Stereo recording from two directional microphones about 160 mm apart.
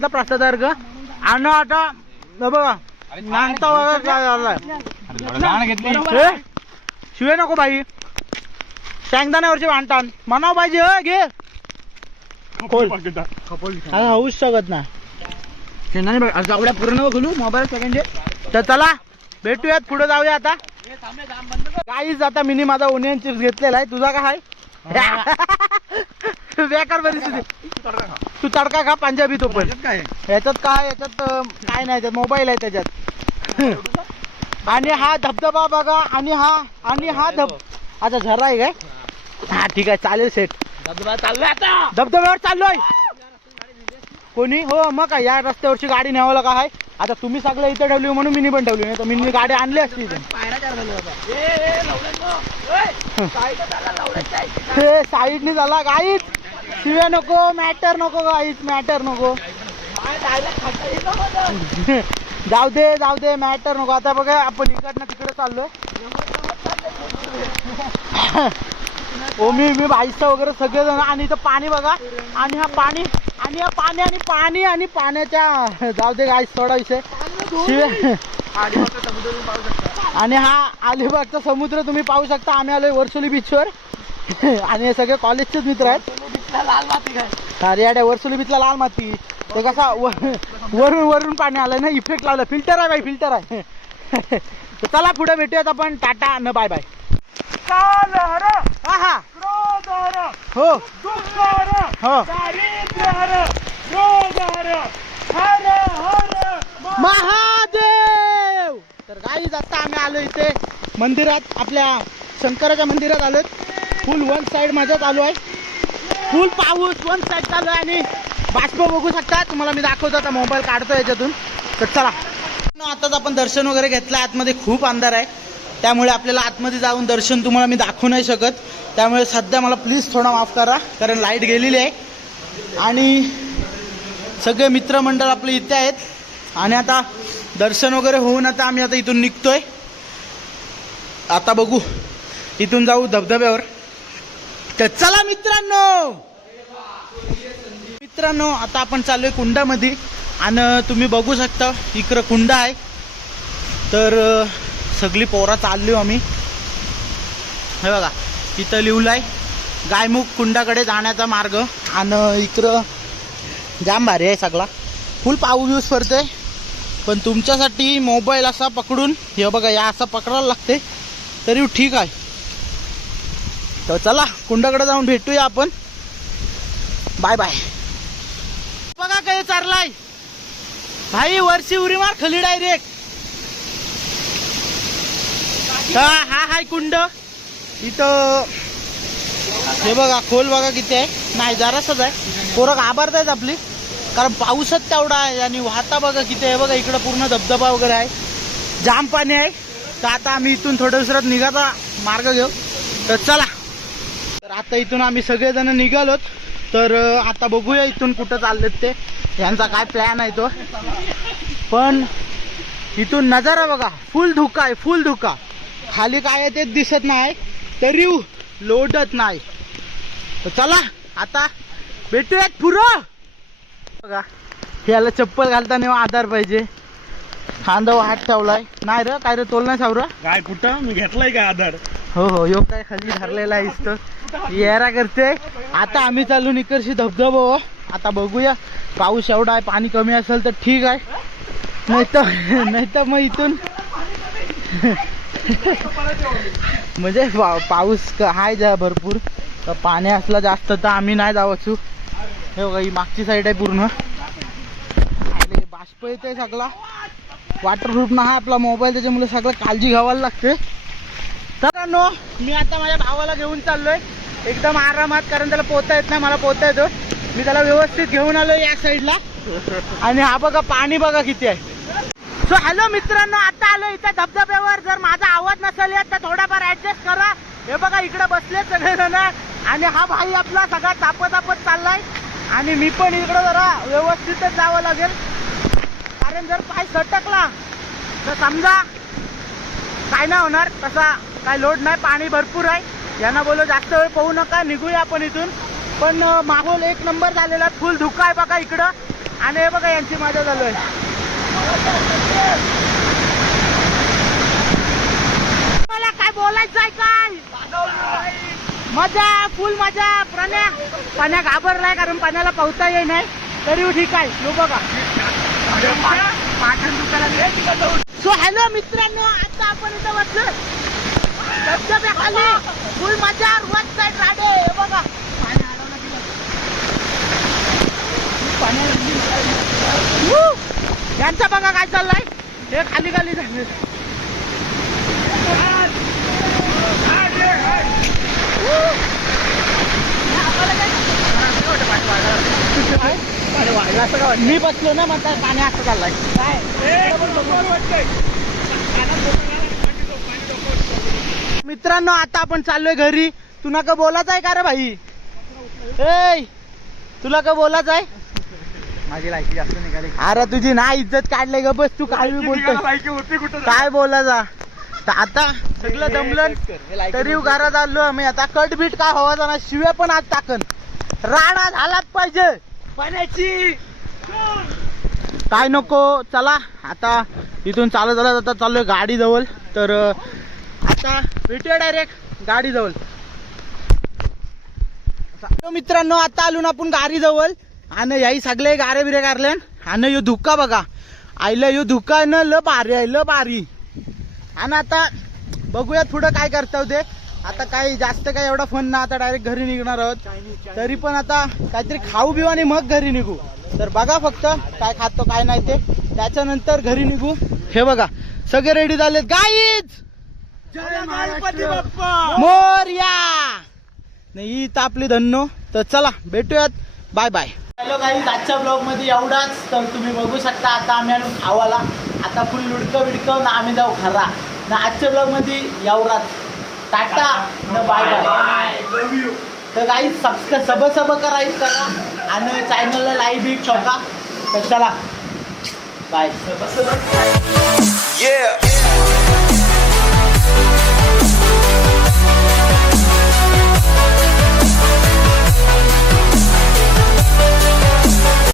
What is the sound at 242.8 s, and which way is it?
Speech, 45° right (ahead or behind).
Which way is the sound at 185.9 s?
5° right (ahead or behind).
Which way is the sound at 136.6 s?
10° right (ahead or behind).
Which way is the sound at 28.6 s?
5° right (ahead or behind).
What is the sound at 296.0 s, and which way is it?
Speech, 30° right (ahead or behind).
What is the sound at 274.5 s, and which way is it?
Speech, 10° left (ahead or behind).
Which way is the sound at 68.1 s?
5° right (ahead or behind).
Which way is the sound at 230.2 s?
25° right (ahead or behind).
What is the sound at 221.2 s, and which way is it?
Speech, 20° right (ahead or behind).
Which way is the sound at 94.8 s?
10° right (ahead or behind).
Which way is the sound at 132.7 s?
25° right (ahead or behind).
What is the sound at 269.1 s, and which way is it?
Speech, 35° right (ahead or behind).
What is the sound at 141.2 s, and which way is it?
Speech, 5° right (ahead or behind).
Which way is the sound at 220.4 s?
35° right (ahead or behind).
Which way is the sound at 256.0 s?
20° right (ahead or behind).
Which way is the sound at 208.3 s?
15° right (ahead or behind).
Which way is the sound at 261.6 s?
20° right (ahead or behind).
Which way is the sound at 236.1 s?
40° right (ahead or behind).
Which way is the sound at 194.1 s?
Centre (ahead or behind).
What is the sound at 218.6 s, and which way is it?
Speech, 30° right (ahead or behind).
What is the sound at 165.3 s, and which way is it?
Speech, 25° right (ahead or behind).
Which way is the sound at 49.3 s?
10° right (ahead or behind).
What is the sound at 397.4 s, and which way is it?
Speech, 25° right (ahead or behind).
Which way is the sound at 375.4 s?
10° right (ahead or behind).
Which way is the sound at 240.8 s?
25° right (ahead or behind).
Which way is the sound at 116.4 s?
40° right (ahead or behind).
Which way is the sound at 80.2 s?
40° right (ahead or behind).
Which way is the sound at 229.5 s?
Centre (ahead or behind).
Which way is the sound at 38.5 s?
10° right (ahead or behind).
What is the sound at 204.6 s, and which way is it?
Speech, 35° right (ahead or behind).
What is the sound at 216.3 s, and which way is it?
Speech, 55° right (ahead or behind).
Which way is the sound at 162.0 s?
20° right (ahead or behind).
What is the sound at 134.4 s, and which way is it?
A man's voice, centre (ahead or behind).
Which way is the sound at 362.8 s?
10° right (ahead or behind).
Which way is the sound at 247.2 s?
10° right (ahead or behind).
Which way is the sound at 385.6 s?
Centre (ahead or behind).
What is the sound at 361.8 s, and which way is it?
Speech, 20° left (ahead or behind).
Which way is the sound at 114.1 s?
45° right (ahead or behind).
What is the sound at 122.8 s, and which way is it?
A man's voice, centre (ahead or behind).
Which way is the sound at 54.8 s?
20° right (ahead or behind).